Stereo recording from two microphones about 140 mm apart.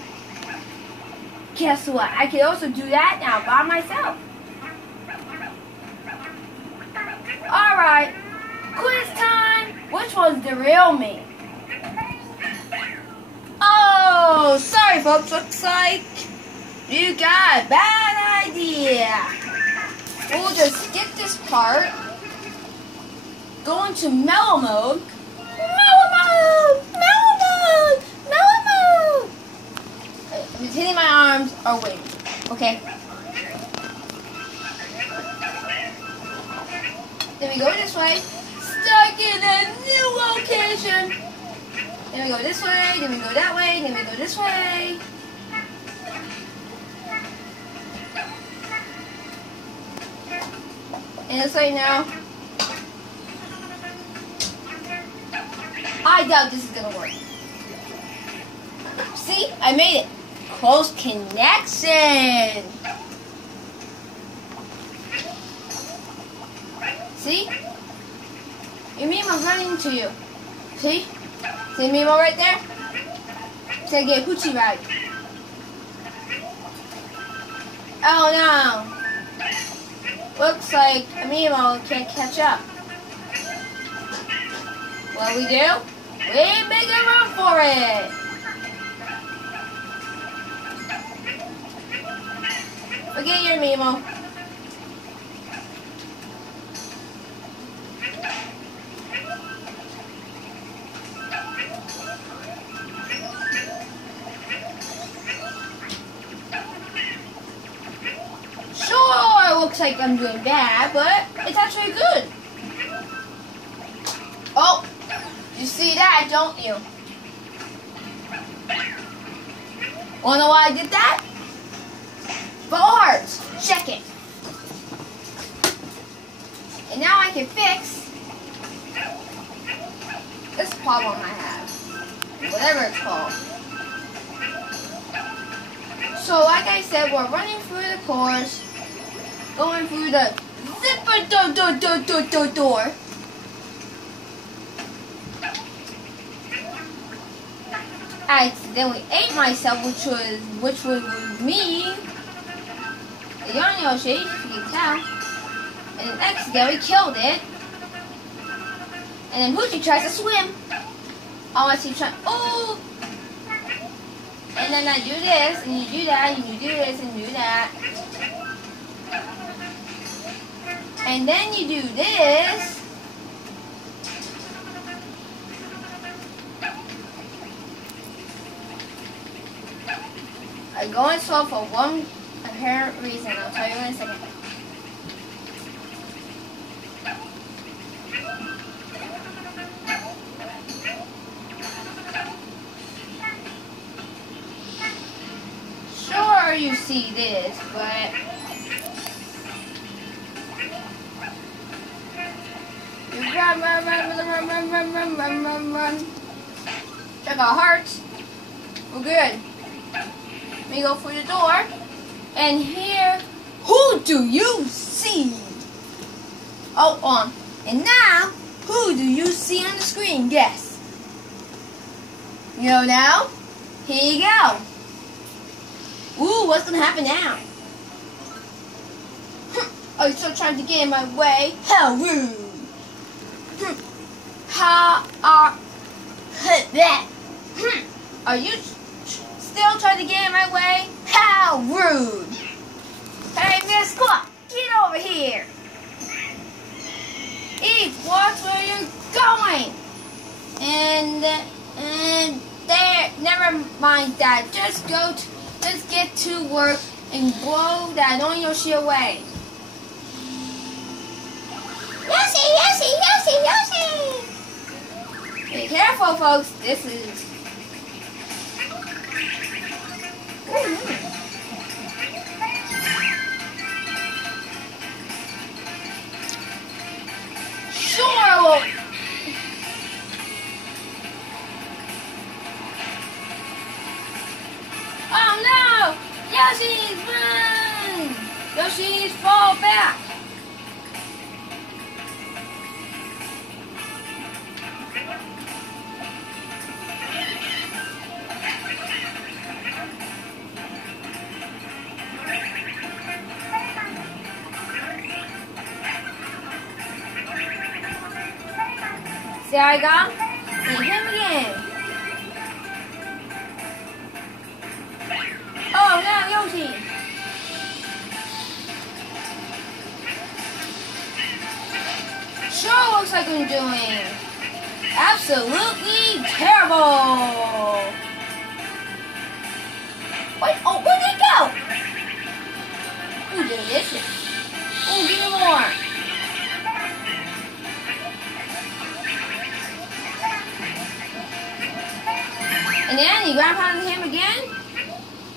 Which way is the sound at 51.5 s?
15° left (ahead or behind).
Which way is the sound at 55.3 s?
15° left (ahead or behind).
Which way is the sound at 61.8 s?
Centre (ahead or behind).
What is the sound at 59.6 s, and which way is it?
A woman's voice, 45° left (ahead or behind).